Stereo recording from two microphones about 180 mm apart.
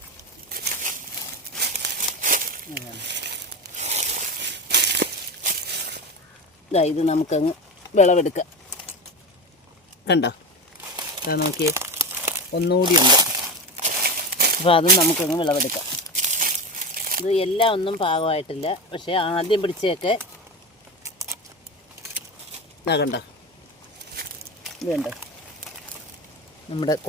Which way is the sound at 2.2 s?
50° right (ahead or behind).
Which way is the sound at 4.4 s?
75° right (ahead or behind).